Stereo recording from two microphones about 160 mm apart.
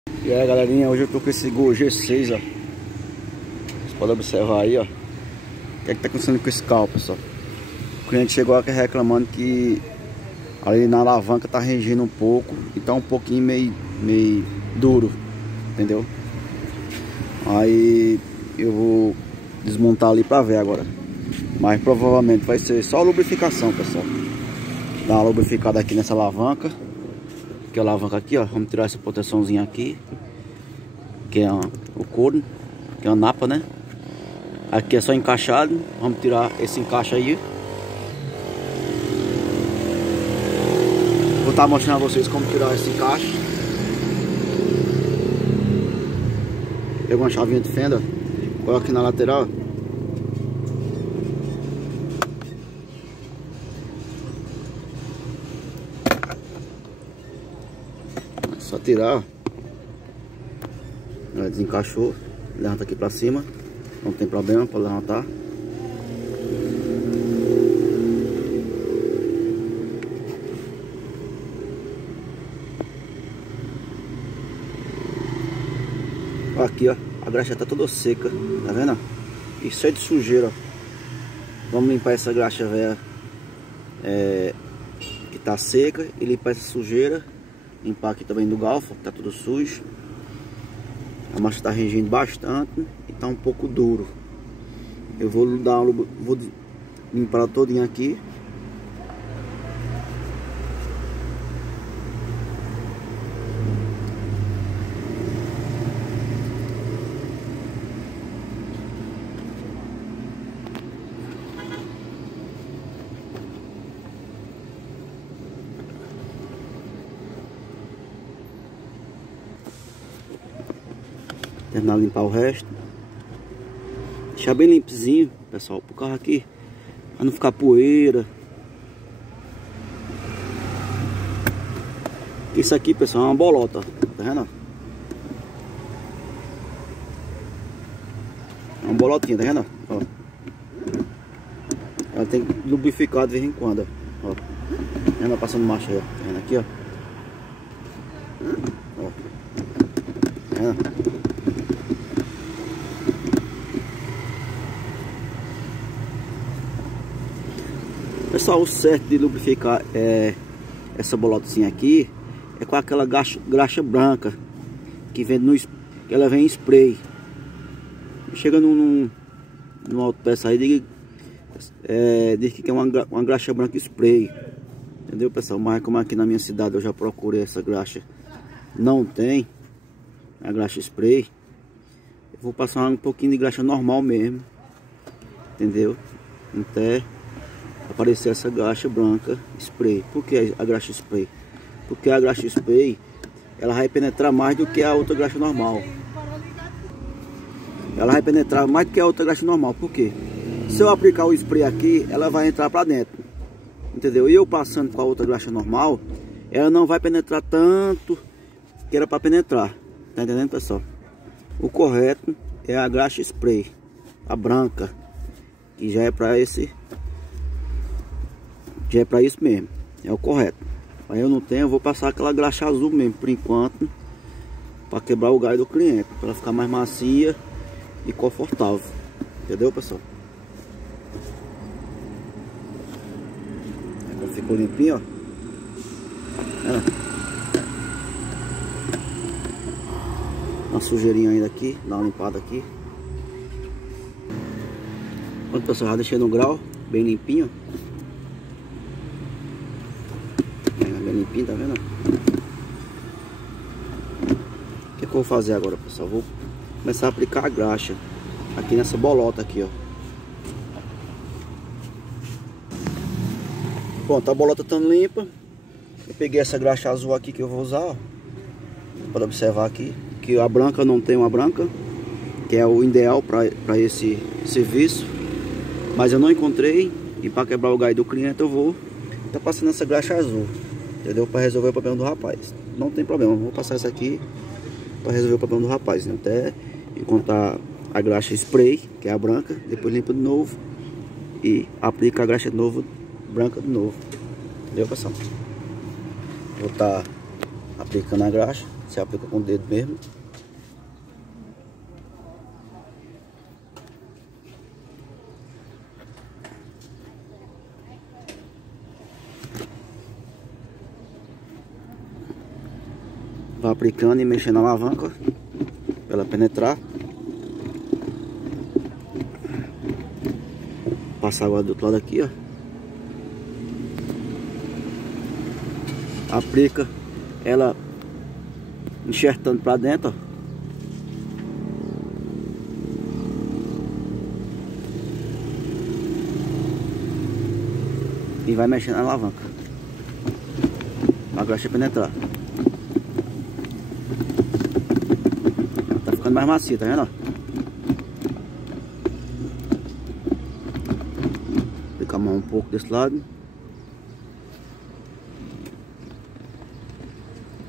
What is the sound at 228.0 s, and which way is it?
Speech, 10° left (ahead or behind).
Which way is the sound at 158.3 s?
10° left (ahead or behind).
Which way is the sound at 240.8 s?
20° left (ahead or behind).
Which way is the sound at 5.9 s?
20° left (ahead or behind).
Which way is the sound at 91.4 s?
10° left (ahead or behind).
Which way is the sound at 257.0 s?
10° left (ahead or behind).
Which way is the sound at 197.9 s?
15° left (ahead or behind).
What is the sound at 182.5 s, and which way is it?
Speech, 10° left (ahead or behind).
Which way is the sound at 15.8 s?
25° left (ahead or behind).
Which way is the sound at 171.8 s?
10° left (ahead or behind).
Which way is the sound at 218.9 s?
15° left (ahead or behind).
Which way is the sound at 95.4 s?
20° left (ahead or behind).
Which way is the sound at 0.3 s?
10° left (ahead or behind).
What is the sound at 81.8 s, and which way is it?
Speech, 10° left (ahead or behind).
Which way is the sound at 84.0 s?
10° left (ahead or behind).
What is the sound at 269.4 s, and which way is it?
Speech, 5° left (ahead or behind).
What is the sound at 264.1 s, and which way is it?
Speech, 10° left (ahead or behind).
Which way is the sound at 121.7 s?
10° left (ahead or behind).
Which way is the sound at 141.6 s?
15° left (ahead or behind).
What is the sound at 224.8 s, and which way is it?
Speech, 15° left (ahead or behind).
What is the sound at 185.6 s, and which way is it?
Speech, 5° left (ahead or behind).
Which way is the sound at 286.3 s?
15° left (ahead or behind).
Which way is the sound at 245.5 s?
10° left (ahead or behind).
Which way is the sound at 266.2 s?
5° left (ahead or behind).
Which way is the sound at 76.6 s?
10° left (ahead or behind).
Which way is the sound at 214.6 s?
15° left (ahead or behind).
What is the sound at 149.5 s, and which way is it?
Vehicle, 10° left (ahead or behind).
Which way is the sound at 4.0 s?
5° left (ahead or behind).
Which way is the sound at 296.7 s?
5° right (ahead or behind).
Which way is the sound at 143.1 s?
10° left (ahead or behind).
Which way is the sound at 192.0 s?
10° left (ahead or behind).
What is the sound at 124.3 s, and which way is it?
Speech, 10° left (ahead or behind).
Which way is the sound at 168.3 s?
10° left (ahead or behind).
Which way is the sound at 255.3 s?
5° left (ahead or behind).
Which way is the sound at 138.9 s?
10° left (ahead or behind).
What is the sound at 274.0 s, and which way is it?
Speech, 5° left (ahead or behind).